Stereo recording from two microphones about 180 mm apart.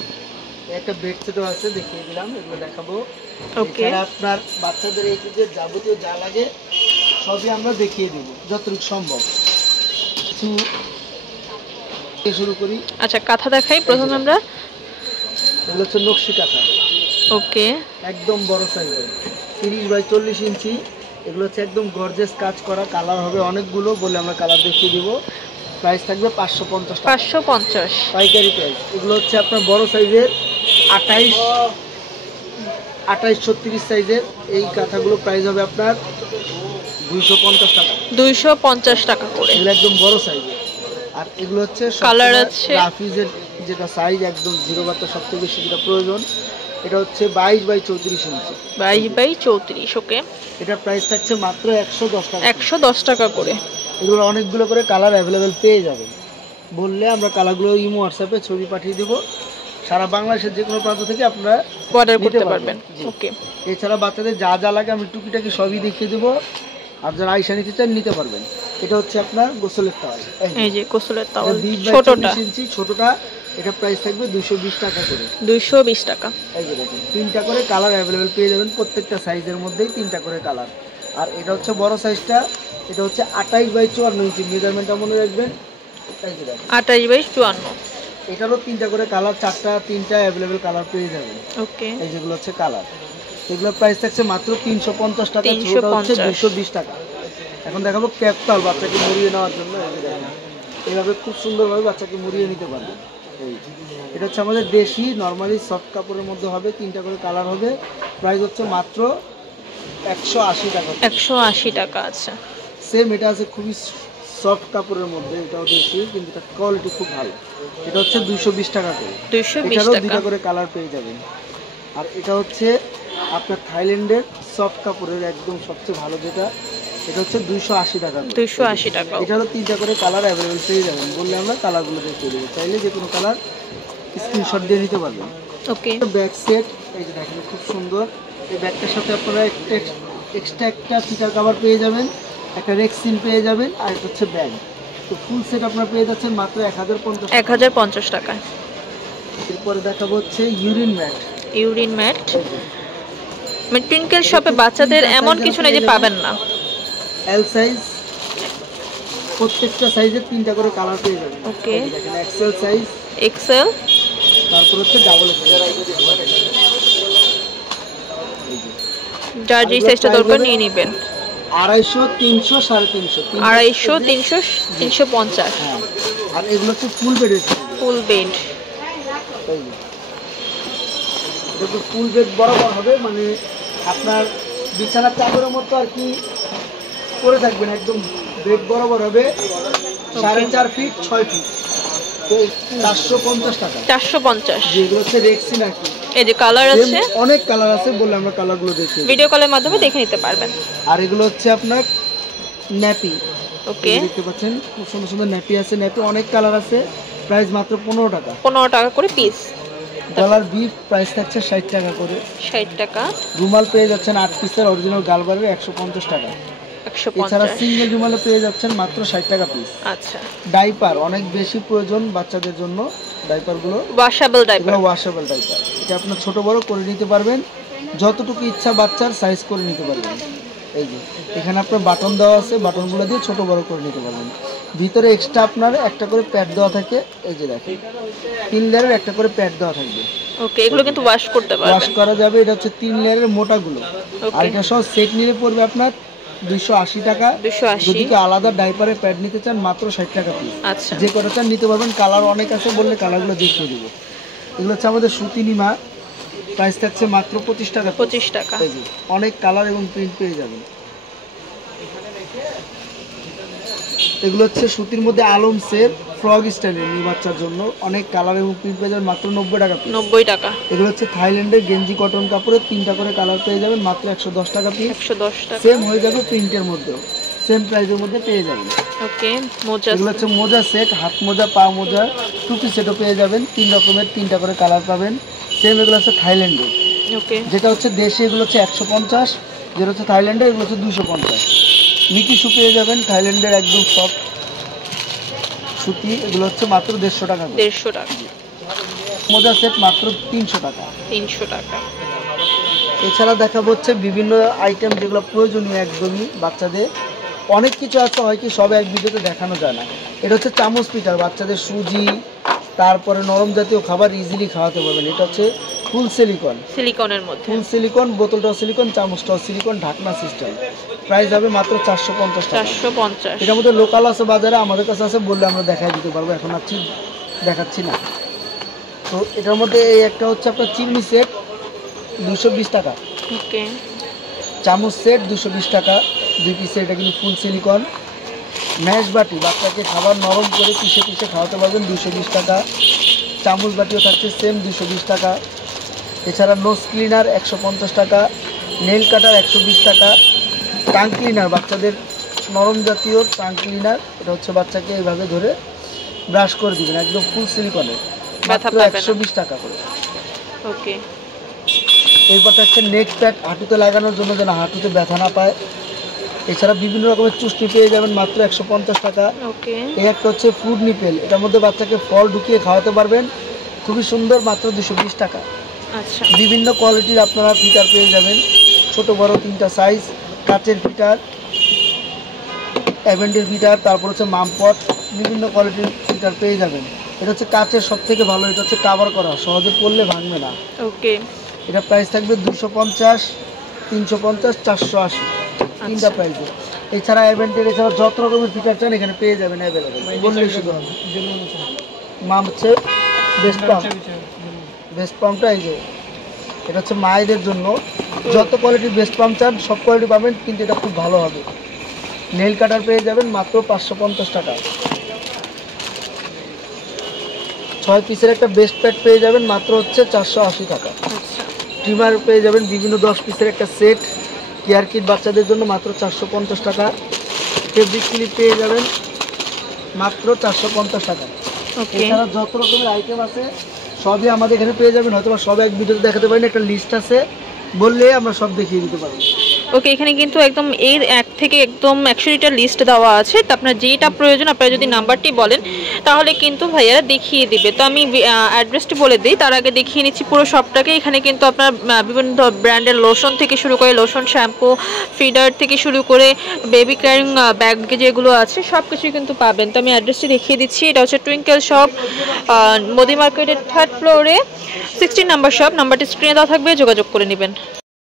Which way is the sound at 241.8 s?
30° left (ahead or behind).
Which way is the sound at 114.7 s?
20° left (ahead or behind).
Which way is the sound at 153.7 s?
15° left (ahead or behind).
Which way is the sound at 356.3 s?
20° left (ahead or behind).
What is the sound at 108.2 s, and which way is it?
Speech, 30° left (ahead or behind).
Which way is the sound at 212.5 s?
5° left (ahead or behind).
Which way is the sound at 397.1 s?
20° left (ahead or behind).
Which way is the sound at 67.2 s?
15° left (ahead or behind).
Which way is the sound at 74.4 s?
15° left (ahead or behind).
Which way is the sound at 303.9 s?
Centre (ahead or behind).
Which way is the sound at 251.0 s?
35° left (ahead or behind).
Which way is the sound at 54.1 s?
5° left (ahead or behind).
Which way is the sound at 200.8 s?
30° left (ahead or behind).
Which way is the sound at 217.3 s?
10° left (ahead or behind).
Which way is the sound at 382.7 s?
20° left (ahead or behind).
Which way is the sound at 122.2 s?
15° left (ahead or behind).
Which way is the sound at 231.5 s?
30° left (ahead or behind).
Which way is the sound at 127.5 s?
20° left (ahead or behind).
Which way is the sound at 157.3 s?
15° left (ahead or behind).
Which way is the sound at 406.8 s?
20° left (ahead or behind).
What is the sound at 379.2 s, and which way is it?
Speech, 25° left (ahead or behind).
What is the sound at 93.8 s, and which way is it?
Speech, 15° left (ahead or behind).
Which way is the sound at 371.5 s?
30° left (ahead or behind).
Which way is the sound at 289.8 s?
20° left (ahead or behind).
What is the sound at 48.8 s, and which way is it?
Speech, 15° left (ahead or behind).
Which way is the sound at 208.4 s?
10° left (ahead or behind).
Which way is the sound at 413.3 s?
25° left (ahead or behind).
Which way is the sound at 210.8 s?
35° left (ahead or behind).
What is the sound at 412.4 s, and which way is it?
Speech, 5° left (ahead or behind).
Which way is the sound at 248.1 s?
35° left (ahead or behind).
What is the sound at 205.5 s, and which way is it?
Speech, 40° left (ahead or behind).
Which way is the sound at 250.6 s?
15° left (ahead or behind).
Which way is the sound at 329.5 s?
15° left (ahead or behind).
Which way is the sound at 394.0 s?
30° left (ahead or behind).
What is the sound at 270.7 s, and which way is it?
Speech, 45° left (ahead or behind).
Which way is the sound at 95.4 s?
15° left (ahead or behind).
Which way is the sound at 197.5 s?
40° left (ahead or behind).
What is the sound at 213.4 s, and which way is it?
Speech, 35° left (ahead or behind).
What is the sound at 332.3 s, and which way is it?
Speech, 35° left (ahead or behind).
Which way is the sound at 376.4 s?
20° left (ahead or behind).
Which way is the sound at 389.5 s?
35° left (ahead or behind).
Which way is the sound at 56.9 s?
40° left (ahead or behind).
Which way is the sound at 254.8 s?
15° left (ahead or behind).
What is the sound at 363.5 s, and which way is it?
Speech, 30° left (ahead or behind).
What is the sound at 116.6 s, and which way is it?
Speech, 20° left (ahead or behind).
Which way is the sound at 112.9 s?
35° left (ahead or behind).